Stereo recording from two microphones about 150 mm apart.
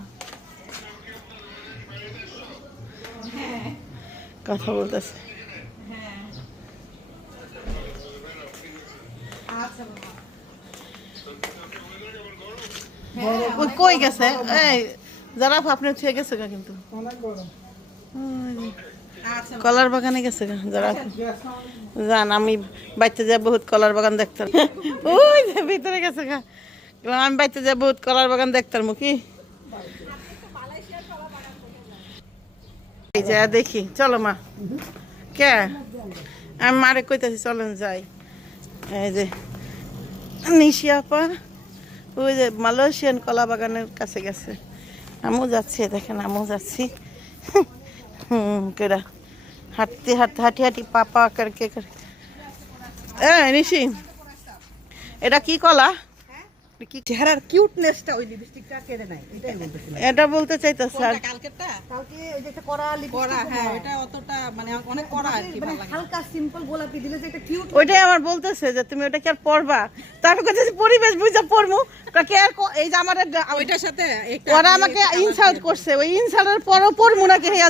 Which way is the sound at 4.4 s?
15° right (ahead or behind).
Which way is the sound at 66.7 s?
15° left (ahead or behind).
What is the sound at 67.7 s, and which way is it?
Speech, 10° right (ahead or behind).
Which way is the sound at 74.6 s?
25° right (ahead or behind).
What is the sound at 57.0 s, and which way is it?
Speech, 90° right.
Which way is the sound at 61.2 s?
80° right.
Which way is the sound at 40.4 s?
5° left (ahead or behind).